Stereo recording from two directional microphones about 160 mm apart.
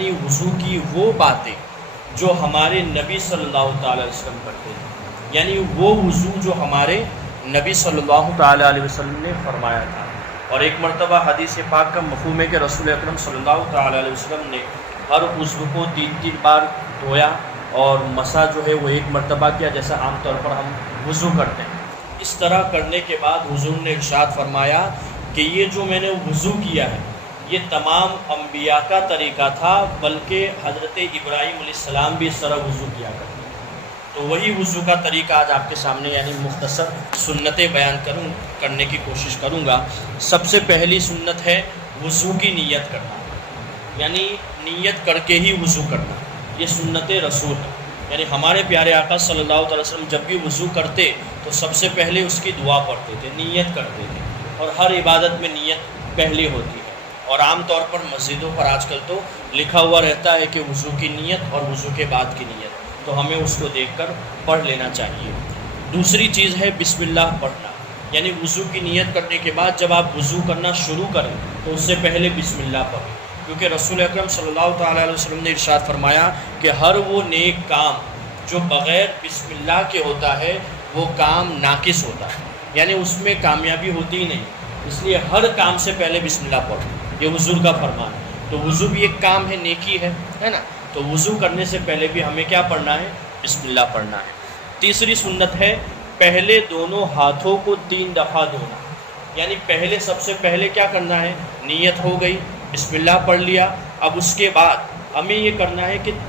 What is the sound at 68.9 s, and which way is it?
A man's voice, 50° right (ahead or behind).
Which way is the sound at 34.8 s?
45° right (ahead or behind).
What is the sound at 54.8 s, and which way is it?
A man's voice, 40° right (ahead or behind).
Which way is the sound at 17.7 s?
35° right (ahead or behind).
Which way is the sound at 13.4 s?
50° right (ahead or behind).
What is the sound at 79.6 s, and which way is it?
A man's voice, 35° right (ahead or behind).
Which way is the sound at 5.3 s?
40° right (ahead or behind).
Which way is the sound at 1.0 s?
45° right (ahead or behind).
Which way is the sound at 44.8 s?
45° right (ahead or behind).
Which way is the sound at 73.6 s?
35° right (ahead or behind).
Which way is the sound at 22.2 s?
40° right (ahead or behind).